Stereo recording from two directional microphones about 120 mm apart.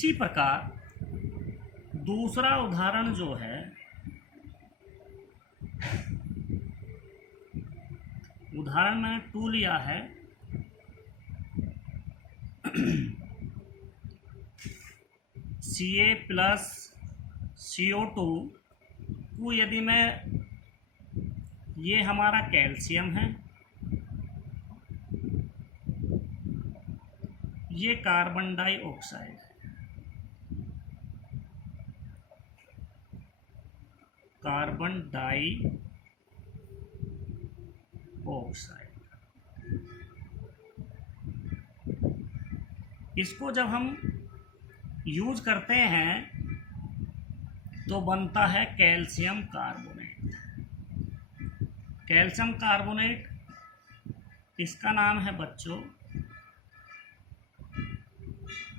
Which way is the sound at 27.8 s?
55° right (ahead or behind).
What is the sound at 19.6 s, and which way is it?
A man's voice, 40° right (ahead or behind).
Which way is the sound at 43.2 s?
45° right (ahead or behind).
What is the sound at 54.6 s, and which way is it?
Speech, 55° right (ahead or behind).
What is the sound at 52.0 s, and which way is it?
Speech, 45° right (ahead or behind).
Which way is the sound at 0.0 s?
45° right (ahead or behind).